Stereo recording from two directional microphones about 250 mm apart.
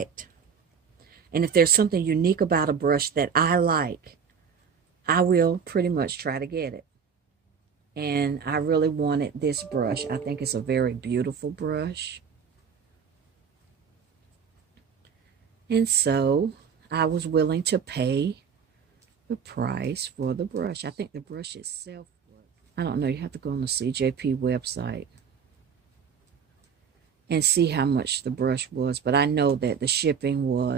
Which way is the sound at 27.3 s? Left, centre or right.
Right.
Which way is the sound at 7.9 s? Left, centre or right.
Right.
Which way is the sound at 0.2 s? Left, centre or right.
Right.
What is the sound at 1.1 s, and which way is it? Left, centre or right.
Speech, right.